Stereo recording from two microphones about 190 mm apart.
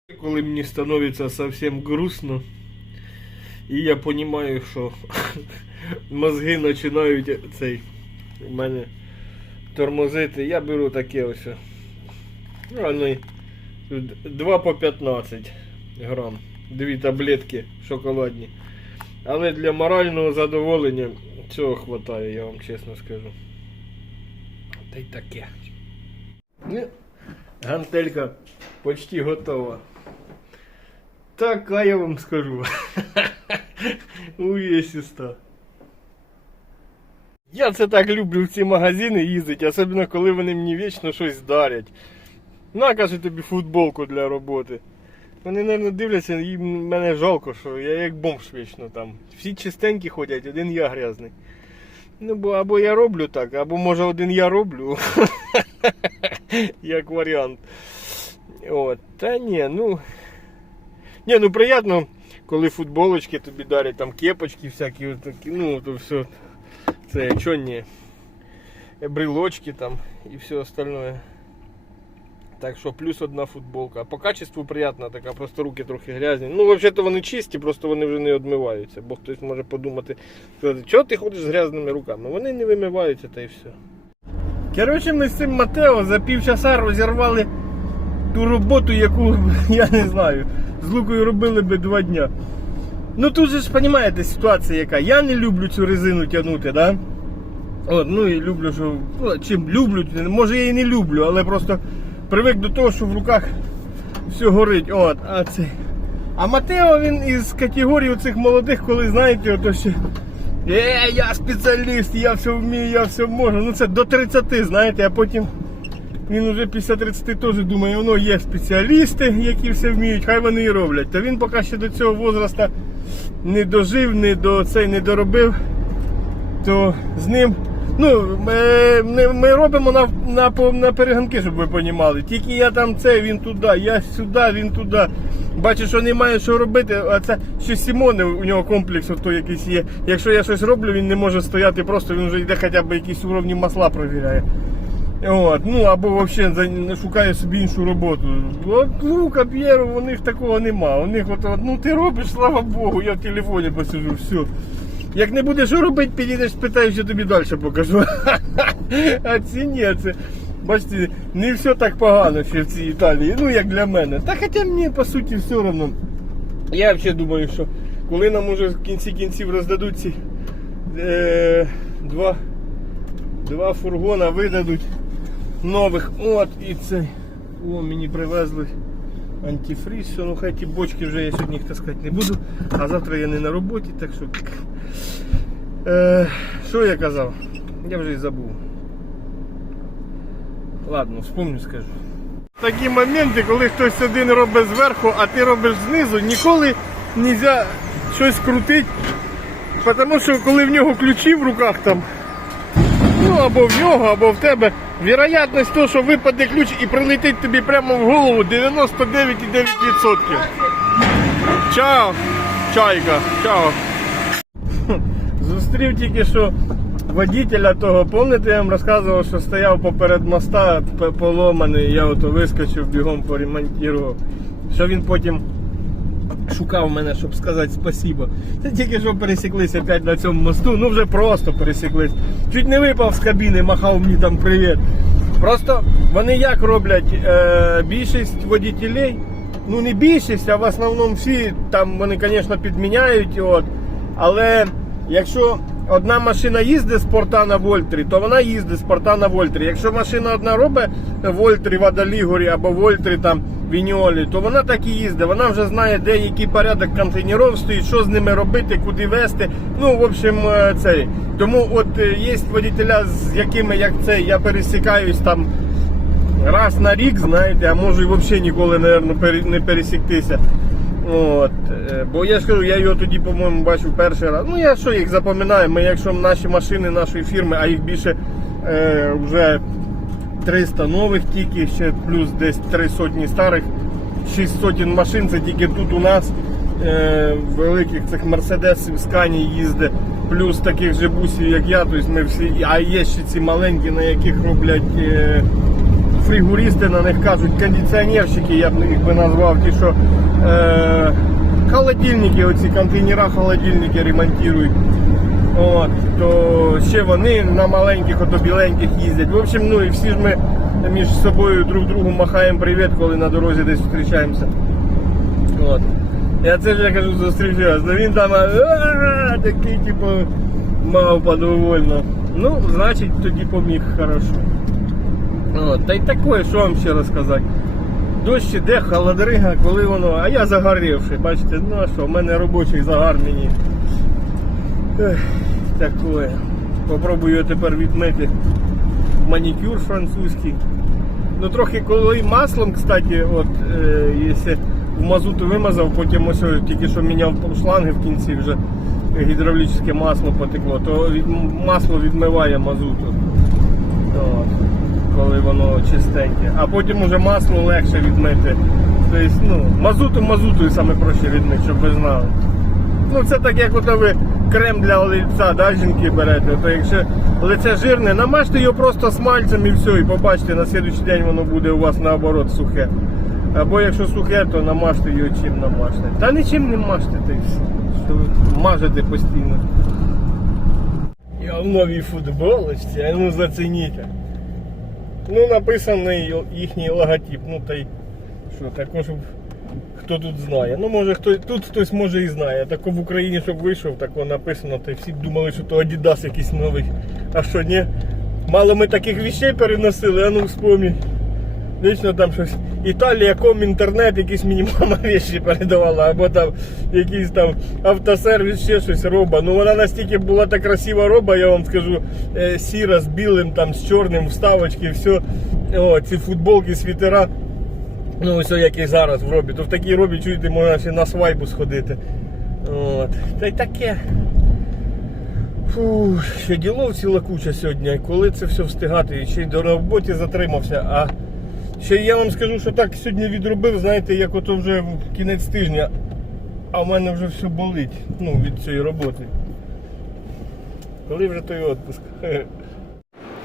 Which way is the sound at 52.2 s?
Centre (ahead or behind).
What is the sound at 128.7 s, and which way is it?
Speech, 5° right (ahead or behind).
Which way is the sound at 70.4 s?
5° left (ahead or behind).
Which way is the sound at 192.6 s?
Centre (ahead or behind).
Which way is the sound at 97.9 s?
Centre (ahead or behind).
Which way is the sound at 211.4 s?
Centre (ahead or behind).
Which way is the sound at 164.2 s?
5° right (ahead or behind).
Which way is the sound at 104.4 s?
5° right (ahead or behind).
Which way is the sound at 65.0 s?
5° right (ahead or behind).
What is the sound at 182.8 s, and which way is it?
A man's voice, 5° right (ahead or behind).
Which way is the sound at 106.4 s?
20° right (ahead or behind).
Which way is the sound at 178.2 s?
15° right (ahead or behind).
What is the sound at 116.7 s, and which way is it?
Speech, 10° right (ahead or behind).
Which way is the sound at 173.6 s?
5° left (ahead or behind).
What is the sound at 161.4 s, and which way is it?
Speech, 5° right (ahead or behind).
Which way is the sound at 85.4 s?
Centre (ahead or behind).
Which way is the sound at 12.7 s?
Centre (ahead or behind).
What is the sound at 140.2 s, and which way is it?
Speech, centre (ahead or behind).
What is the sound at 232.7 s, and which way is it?
Speech, 15° right (ahead or behind).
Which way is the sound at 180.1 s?
5° left (ahead or behind).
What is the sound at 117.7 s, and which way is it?
A man's voice, 25° right (ahead or behind).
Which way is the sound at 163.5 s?
10° right (ahead or behind).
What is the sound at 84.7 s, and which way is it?
Speech, 10° right (ahead or behind).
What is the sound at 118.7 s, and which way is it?
A man's voice, 10° right (ahead or behind).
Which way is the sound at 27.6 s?
Centre (ahead or behind).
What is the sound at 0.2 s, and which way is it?
Speech, centre (ahead or behind).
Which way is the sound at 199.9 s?
15° right (ahead or behind).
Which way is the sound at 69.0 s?
Centre (ahead or behind).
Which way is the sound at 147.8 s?
15° right (ahead or behind).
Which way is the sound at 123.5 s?
5° right (ahead or behind).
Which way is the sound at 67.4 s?
Centre (ahead or behind).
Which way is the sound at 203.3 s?
5° right (ahead or behind).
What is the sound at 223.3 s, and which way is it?
Speech, 5° right (ahead or behind).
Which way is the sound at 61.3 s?
5° left (ahead or behind).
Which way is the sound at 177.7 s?
30° right (ahead or behind).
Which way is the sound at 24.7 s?
Centre (ahead or behind).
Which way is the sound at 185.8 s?
Centre (ahead or behind).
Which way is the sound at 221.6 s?
Centre (ahead or behind).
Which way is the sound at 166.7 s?
Centre (ahead or behind).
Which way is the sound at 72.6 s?
5° left (ahead or behind).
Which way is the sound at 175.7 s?
Centre (ahead or behind).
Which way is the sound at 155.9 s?
Centre (ahead or behind).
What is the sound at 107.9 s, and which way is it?
Speech, 5° right (ahead or behind).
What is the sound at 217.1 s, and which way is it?
Speech, 10° right (ahead or behind).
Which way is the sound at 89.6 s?
15° right (ahead or behind).